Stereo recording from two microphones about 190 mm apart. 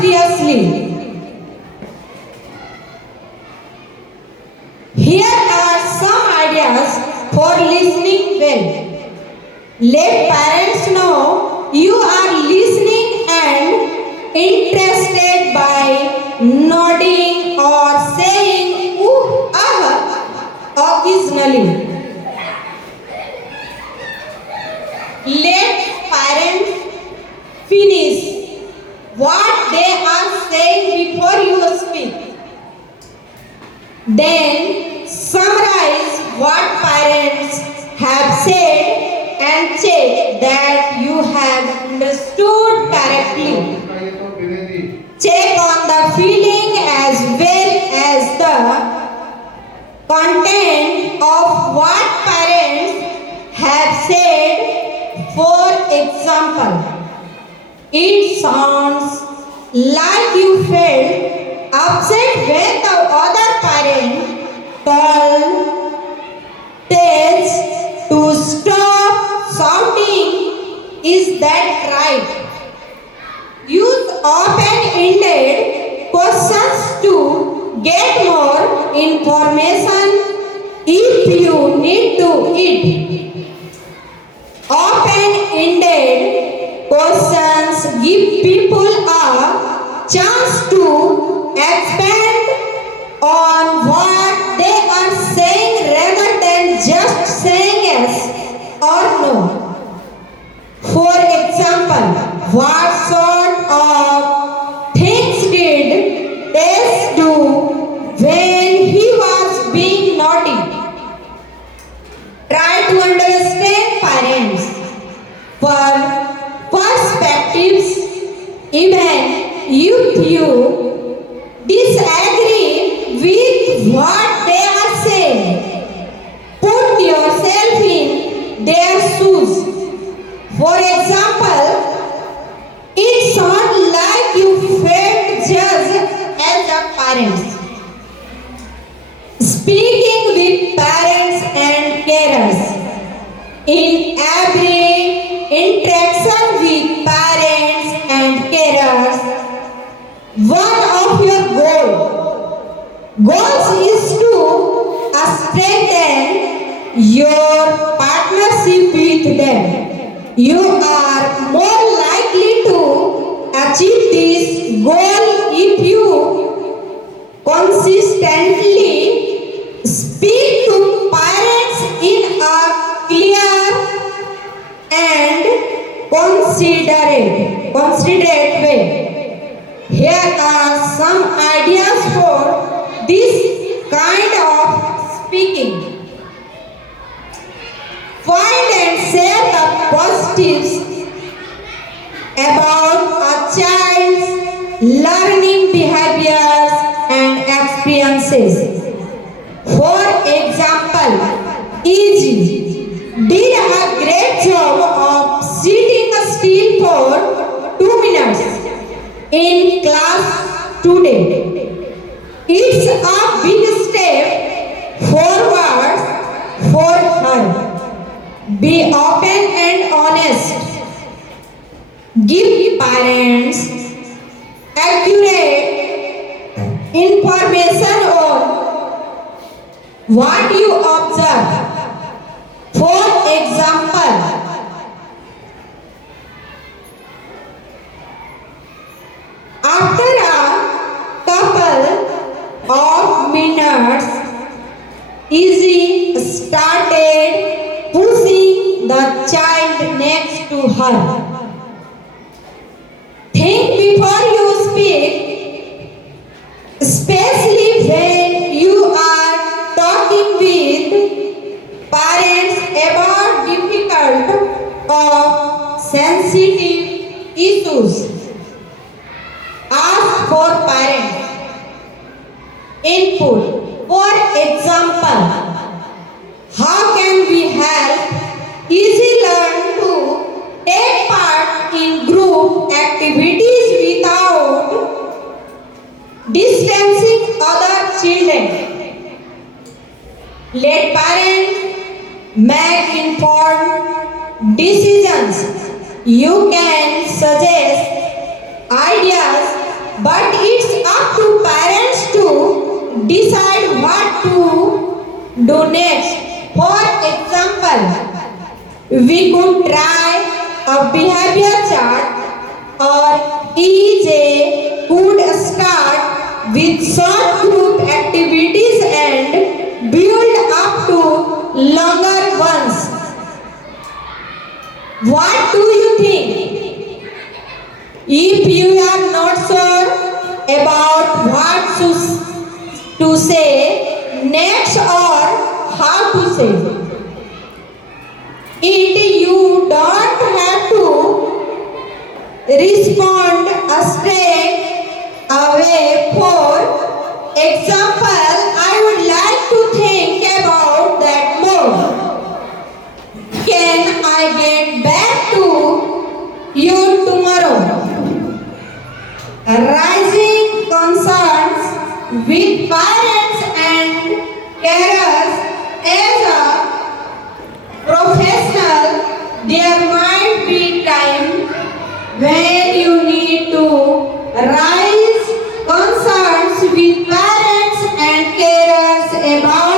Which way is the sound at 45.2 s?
35° left (ahead or behind).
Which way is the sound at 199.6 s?
35° left (ahead or behind).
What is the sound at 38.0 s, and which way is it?
Music, 35° left (ahead or behind).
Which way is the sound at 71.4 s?
35° left (ahead or behind).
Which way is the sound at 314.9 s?
35° left (ahead or behind).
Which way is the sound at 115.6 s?
35° left (ahead or behind).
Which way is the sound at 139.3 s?
35° left (ahead or behind).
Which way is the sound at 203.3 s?
35° left (ahead or behind).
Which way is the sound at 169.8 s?
35° left (ahead or behind).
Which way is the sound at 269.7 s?
35° left (ahead or behind).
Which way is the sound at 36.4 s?
35° left (ahead or behind).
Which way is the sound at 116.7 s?
35° left (ahead or behind).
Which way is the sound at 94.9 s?
35° left (ahead or behind).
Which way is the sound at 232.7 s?
35° left (ahead or behind).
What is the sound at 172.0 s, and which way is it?
Music, 35° left (ahead or behind).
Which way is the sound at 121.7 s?
35° left (ahead or behind).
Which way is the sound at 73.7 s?
35° left (ahead or behind).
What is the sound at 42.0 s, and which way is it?
Singing, 35° left (ahead or behind).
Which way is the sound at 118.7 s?
35° left (ahead or behind).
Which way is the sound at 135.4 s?
35° left (ahead or behind).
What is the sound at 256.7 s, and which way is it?
Female singing, 35° left (ahead or behind).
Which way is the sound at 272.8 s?
35° left (ahead or behind).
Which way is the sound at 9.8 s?
35° left (ahead or behind).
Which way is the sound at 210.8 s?
35° left (ahead or behind).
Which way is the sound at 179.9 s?
35° left (ahead or behind).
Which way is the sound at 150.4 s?
35° left (ahead or behind).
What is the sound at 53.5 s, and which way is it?
Child singing, 35° left (ahead or behind).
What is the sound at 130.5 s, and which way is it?
A woman's voice, 35° left (ahead or behind).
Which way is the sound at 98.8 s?
35° left (ahead or behind).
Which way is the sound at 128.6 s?
35° left (ahead or behind).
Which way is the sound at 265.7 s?
35° left (ahead or behind).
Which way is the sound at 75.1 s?
35° left (ahead or behind).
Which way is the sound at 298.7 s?
35° left (ahead or behind).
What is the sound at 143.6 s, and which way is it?
Child singing, 35° left (ahead or behind).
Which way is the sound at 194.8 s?
35° left (ahead or behind).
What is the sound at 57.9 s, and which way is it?
A woman's voice, 35° left (ahead or behind).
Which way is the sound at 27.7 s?
35° left (ahead or behind).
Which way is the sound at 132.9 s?
35° left (ahead or behind).